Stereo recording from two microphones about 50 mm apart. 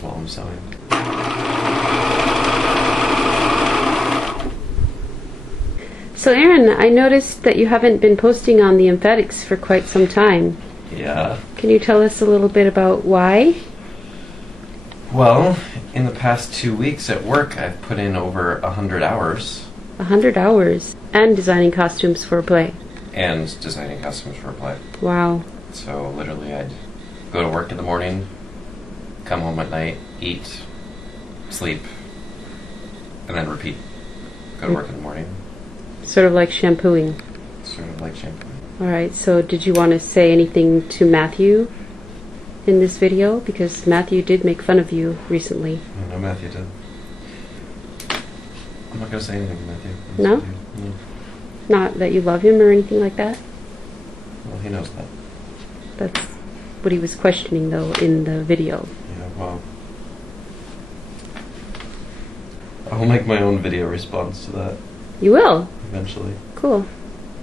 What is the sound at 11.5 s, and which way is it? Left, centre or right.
A woman's voice, right.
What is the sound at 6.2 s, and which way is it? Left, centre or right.
A woman's voice, right.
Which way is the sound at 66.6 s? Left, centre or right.
Right.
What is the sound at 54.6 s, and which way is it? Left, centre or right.
Speech, centre.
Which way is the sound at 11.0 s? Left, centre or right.
Centre.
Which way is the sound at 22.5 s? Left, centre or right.
Centre.